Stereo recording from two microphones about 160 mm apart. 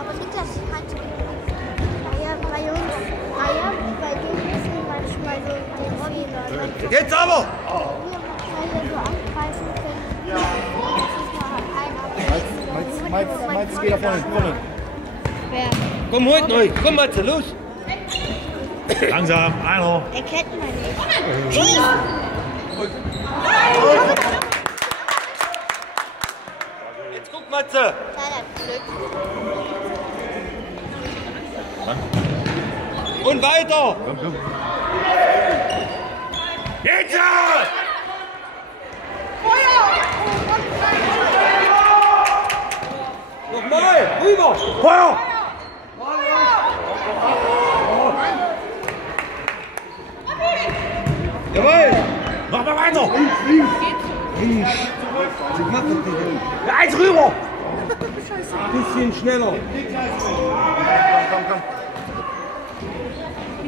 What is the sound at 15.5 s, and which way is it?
Speech, 70° left (ahead or behind).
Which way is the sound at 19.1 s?
15° right (ahead or behind).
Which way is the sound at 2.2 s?
20° left (ahead or behind).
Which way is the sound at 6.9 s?
25° left (ahead or behind).